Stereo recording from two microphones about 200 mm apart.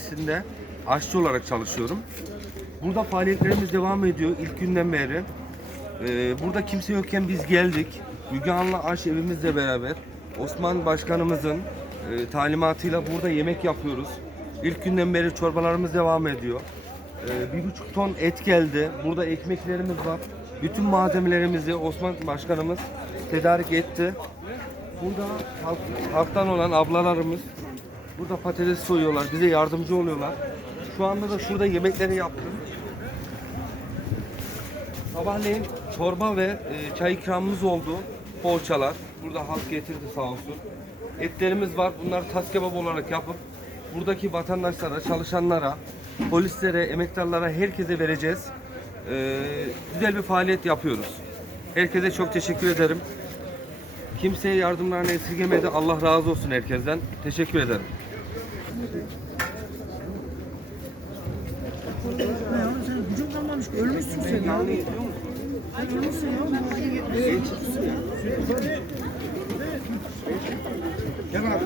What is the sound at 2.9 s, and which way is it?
A man's voice, 10° right (ahead or behind).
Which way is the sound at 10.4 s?
30° right (ahead or behind).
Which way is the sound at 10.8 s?
10° right (ahead or behind).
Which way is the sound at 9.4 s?
15° right (ahead or behind).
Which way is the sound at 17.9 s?
10° right (ahead or behind).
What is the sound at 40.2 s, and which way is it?
Speech, 5° left (ahead or behind).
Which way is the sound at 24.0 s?
15° right (ahead or behind).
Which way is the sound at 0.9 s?
5° right (ahead or behind).